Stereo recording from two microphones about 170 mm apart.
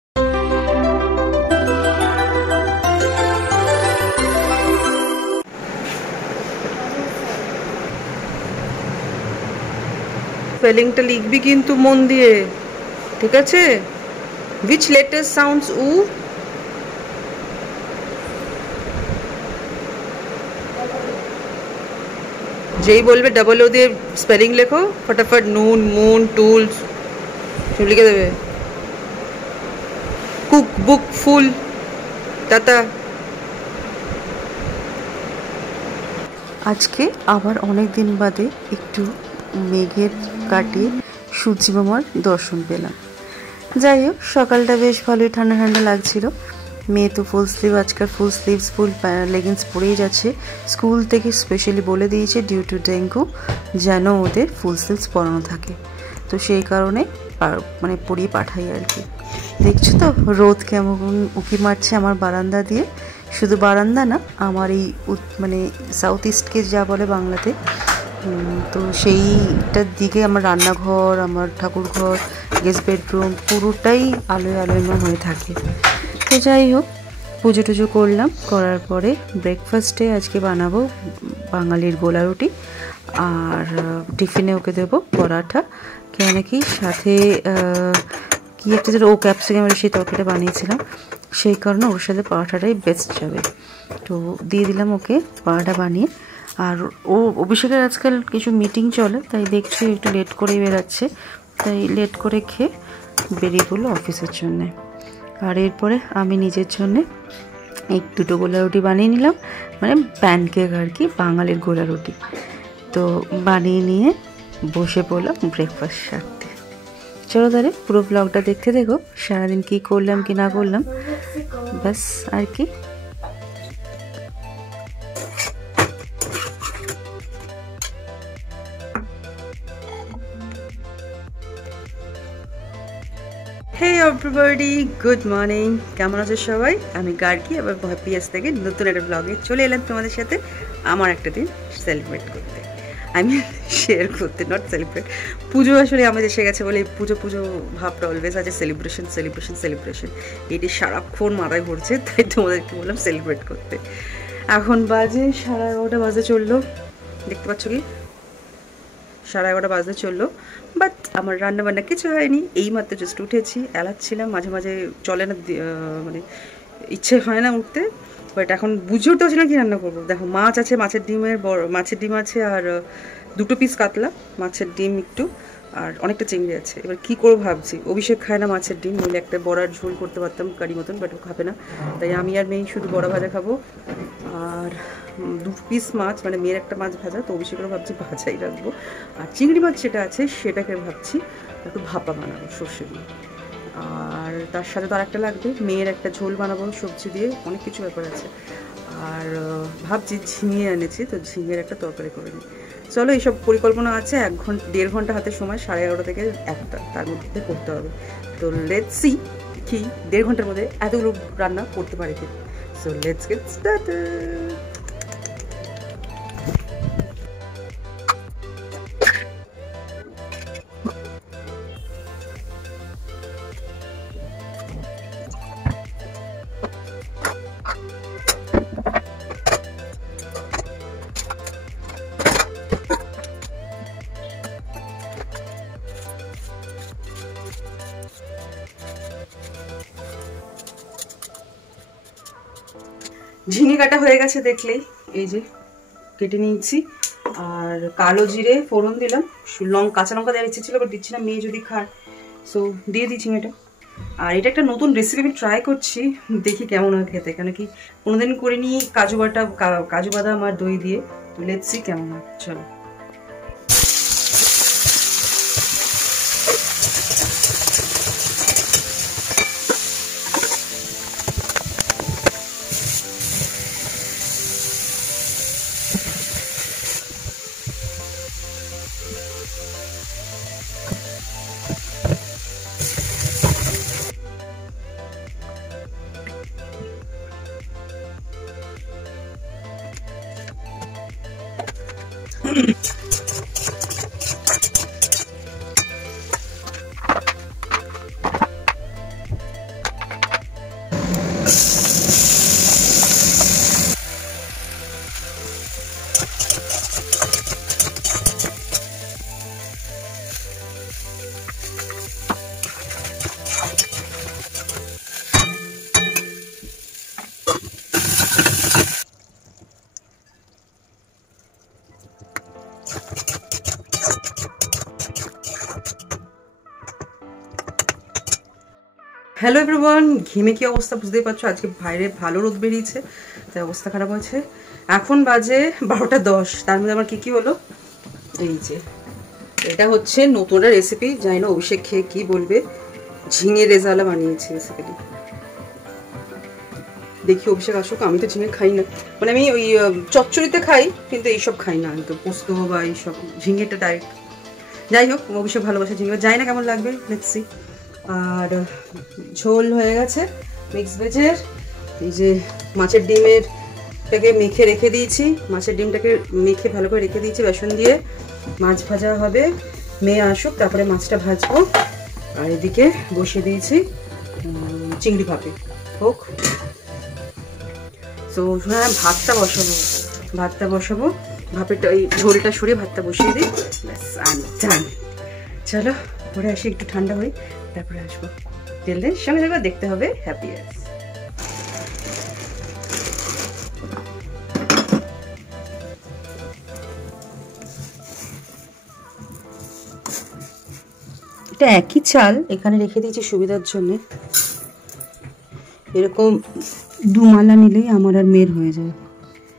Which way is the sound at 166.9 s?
Centre (ahead or behind).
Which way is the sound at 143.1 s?
Centre (ahead or behind).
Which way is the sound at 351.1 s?
Centre (ahead or behind).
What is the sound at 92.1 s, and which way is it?
Speech, 10° right (ahead or behind).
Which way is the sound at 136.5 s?
Centre (ahead or behind).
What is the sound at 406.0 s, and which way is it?
Speech, 5° left (ahead or behind).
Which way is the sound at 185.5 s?
5° left (ahead or behind).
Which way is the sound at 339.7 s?
50° left (ahead or behind).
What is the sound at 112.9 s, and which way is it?
Speech, centre (ahead or behind).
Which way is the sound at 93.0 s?
15° left (ahead or behind).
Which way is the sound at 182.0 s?
Centre (ahead or behind).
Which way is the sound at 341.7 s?
10° left (ahead or behind).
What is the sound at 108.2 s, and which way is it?
Speech, centre (ahead or behind).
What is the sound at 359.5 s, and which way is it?
Speech, 35° left (ahead or behind).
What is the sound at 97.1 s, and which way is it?
Speech, 10° right (ahead or behind).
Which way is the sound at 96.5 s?
10° left (ahead or behind).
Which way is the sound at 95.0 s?
10° right (ahead or behind).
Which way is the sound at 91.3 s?
15° left (ahead or behind).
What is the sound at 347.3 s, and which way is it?
Speech, 5° left (ahead or behind).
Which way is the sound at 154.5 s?
5° left (ahead or behind).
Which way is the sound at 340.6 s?
10° left (ahead or behind).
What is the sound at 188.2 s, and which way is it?
Speech, centre (ahead or behind).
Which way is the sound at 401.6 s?
5° right (ahead or behind).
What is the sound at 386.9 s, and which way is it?
Speech, centre (ahead or behind).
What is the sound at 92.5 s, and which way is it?
Speech, 5° left (ahead or behind).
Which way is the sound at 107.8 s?
15° left (ahead or behind).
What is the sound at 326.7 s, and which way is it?
Music, centre (ahead or behind).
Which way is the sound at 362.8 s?
20° left (ahead or behind).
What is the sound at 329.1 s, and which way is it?
Speech, 5° right (ahead or behind).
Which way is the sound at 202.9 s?
Centre (ahead or behind).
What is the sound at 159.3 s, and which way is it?
Speech, 10° left (ahead or behind).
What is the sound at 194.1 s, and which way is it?
Speech, centre (ahead or behind).